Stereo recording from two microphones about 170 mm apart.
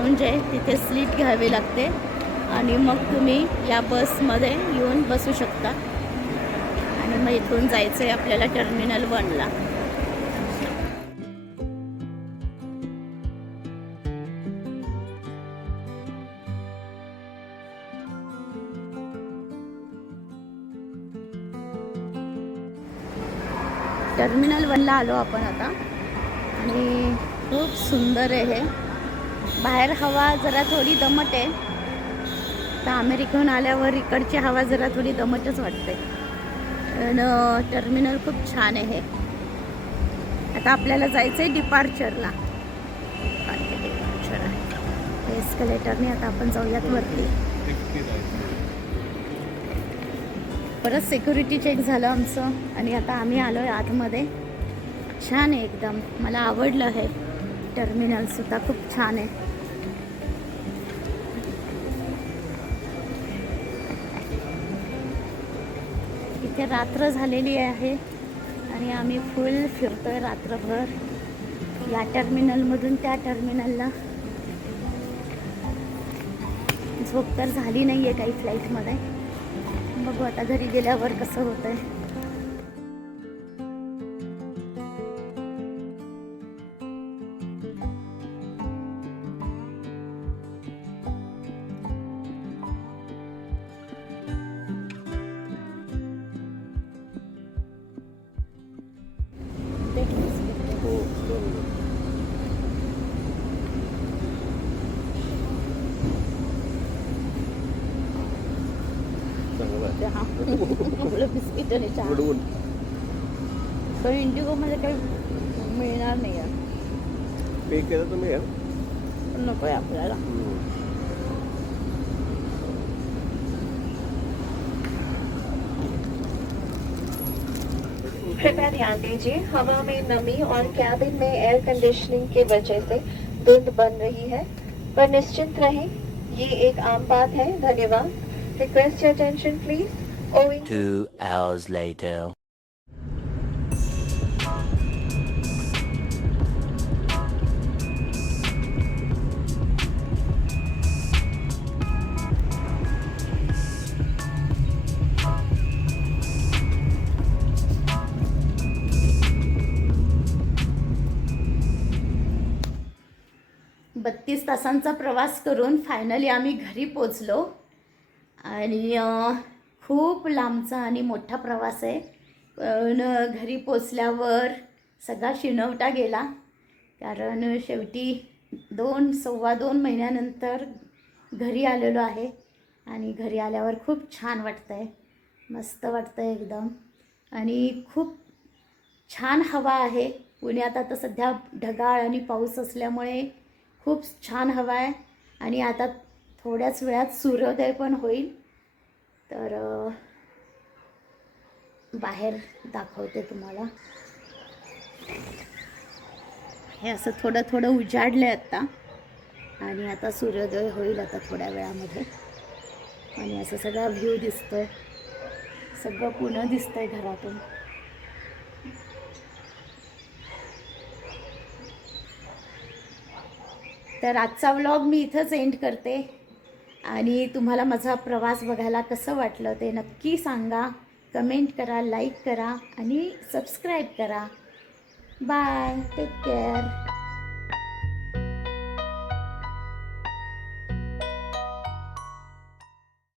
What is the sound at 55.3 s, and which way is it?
A woman's voice, 20° right (ahead or behind).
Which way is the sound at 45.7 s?
15° right (ahead or behind).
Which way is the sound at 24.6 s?
Centre (ahead or behind).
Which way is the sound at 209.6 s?
Centre (ahead or behind).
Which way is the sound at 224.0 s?
Centre (ahead or behind).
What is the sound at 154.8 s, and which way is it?
Music, centre (ahead or behind).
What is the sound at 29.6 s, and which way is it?
Speech, centre (ahead or behind).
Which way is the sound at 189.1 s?
Centre (ahead or behind).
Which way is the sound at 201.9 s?
Centre (ahead or behind).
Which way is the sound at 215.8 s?
10° left (ahead or behind).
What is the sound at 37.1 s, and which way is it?
A woman's voice, 15° right (ahead or behind).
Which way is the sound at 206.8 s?
Centre (ahead or behind).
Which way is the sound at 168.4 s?
Centre (ahead or behind).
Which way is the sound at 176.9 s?
Centre (ahead or behind).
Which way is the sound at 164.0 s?
Centre (ahead or behind).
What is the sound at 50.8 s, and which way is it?
A woman's voice, 20° right (ahead or behind).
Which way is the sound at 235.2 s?
Centre (ahead or behind).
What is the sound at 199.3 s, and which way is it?
Speech, centre (ahead or behind).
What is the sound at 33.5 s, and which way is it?
Speech, centre (ahead or behind).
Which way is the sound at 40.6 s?
15° right (ahead or behind).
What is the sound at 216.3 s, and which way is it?
Speech, centre (ahead or behind).